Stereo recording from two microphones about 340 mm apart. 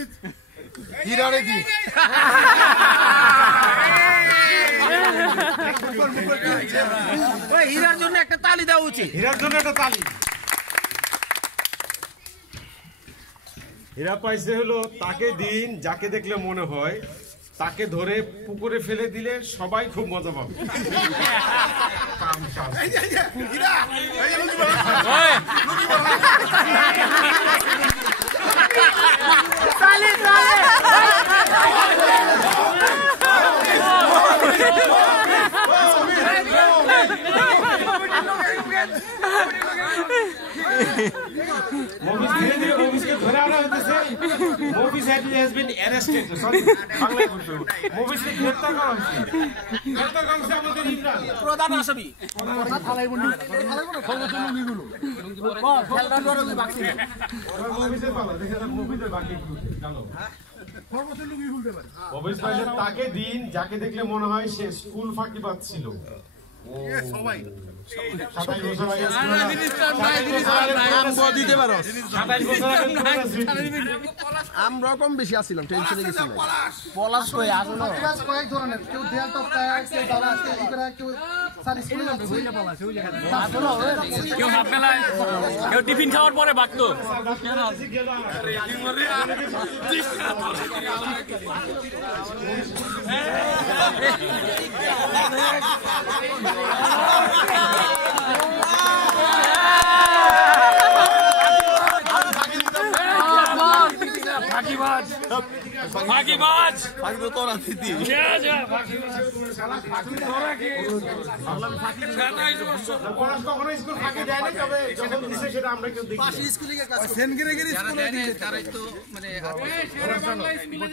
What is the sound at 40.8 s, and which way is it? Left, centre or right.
Speech, centre.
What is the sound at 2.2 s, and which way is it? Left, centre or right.
A man's voice, centre.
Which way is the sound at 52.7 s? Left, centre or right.
Centre.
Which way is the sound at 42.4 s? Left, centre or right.
Centre.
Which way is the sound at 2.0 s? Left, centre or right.
Right.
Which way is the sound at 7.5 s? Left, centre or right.
Right.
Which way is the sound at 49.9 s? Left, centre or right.
Left.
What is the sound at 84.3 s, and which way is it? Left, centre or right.
Speech, left.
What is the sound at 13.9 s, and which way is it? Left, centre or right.
A man's voice, centre.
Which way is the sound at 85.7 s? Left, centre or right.
Left.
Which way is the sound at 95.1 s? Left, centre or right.
Centre.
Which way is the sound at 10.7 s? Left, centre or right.
Left.